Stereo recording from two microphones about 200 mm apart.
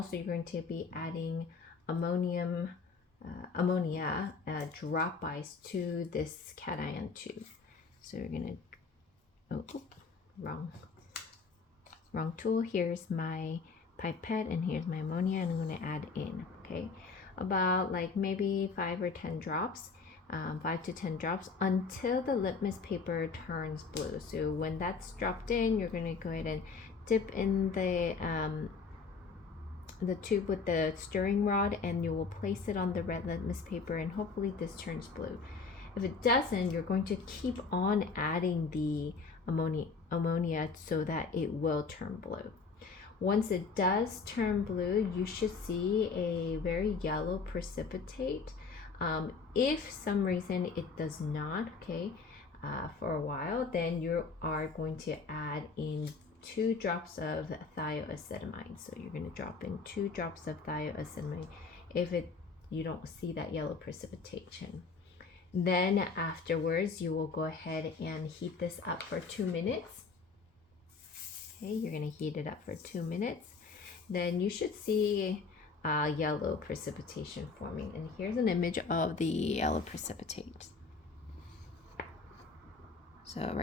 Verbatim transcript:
So you're going to be adding ammonium, uh, ammonia uh, dropwise to this cation too. So we're gonna, oh, oh, wrong, wrong tool. Here's my pipette and here's my ammonia, and I'm gonna add in, okay? About like maybe five or ten drops, um, five to ten drops until the litmus paper turns blue. So when that's dropped in, you're gonna go ahead and dip in the um, the tube with the stirring rod, and you will place it on the red litmus paper, and hopefully this turns blue. If it doesn't, you're going to keep on adding the ammonia, ammonia so that it will turn blue. Once it does turn blue, you should see a very yellow precipitate. Um, if some reason it does not, okay, uh, for a while, then you are going to add in two drops of thioacetamide. So you're going to drop in two drops of thioacetamide if it you don't see that yellow precipitation. Then afterwards, you will go ahead and heat this up for two minutes. Okay, you're going to heat it up for two minutes. Then you should see uh, yellow precipitation forming. And here's an image of the yellow precipitate. So right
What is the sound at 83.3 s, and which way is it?
Speech, 30° left (ahead or behind).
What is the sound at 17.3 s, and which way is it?
Speech, 50° left (ahead or behind).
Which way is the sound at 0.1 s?
55° left (ahead or behind).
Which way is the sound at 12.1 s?
45° left (ahead or behind).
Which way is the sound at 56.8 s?
50° left (ahead or behind).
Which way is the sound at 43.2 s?
50° left (ahead or behind).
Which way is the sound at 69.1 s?
55° left (ahead or behind).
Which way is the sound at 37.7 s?
50° left (ahead or behind).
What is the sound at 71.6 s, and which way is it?
Speech, 45° left (ahead or behind).